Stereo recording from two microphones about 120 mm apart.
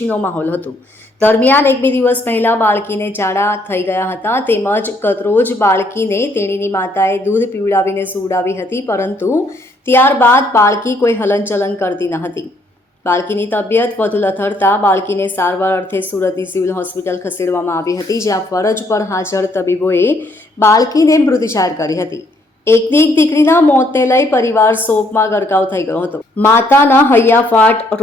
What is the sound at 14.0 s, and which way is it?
A woman's voice, 15° left (ahead or behind).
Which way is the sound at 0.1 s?
15° left (ahead or behind).